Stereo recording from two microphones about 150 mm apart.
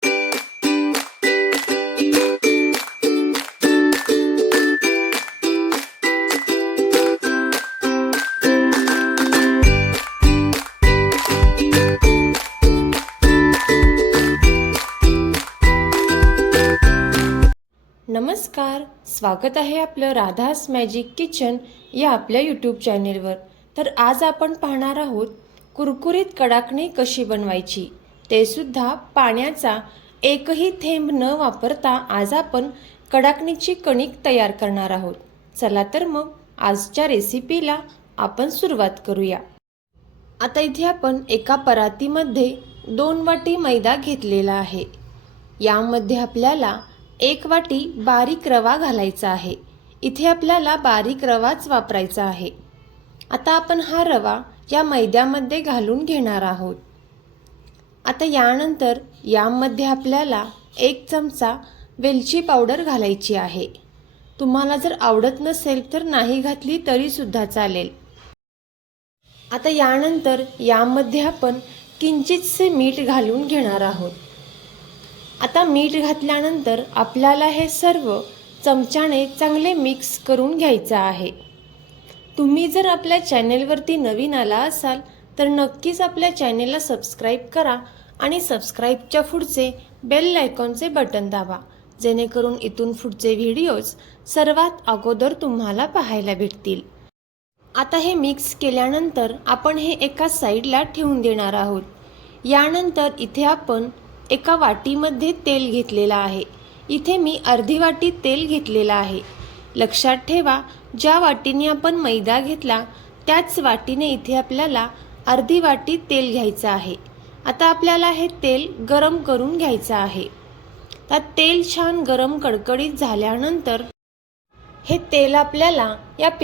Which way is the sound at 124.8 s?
50° right (ahead or behind).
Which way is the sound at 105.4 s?
45° right (ahead or behind).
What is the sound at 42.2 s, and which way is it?
A woman's voice, 50° right (ahead or behind).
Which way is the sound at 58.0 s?
50° right (ahead or behind).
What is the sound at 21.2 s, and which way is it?
A woman's voice, 55° right (ahead or behind).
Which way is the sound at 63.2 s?
50° right (ahead or behind).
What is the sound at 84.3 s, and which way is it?
A woman's voice, 60° right (ahead or behind).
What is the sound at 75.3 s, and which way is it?
A woman's voice, 50° right (ahead or behind).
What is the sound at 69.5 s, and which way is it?
A woman's voice, 55° right (ahead or behind).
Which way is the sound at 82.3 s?
50° right (ahead or behind).